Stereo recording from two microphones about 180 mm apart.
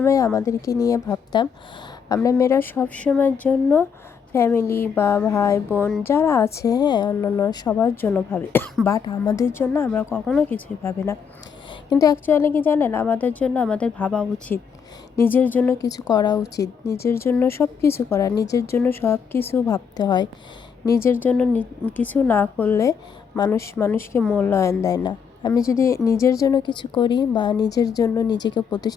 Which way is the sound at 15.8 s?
20° left (ahead or behind).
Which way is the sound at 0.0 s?
15° left (ahead or behind).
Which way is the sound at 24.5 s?
15° left (ahead or behind).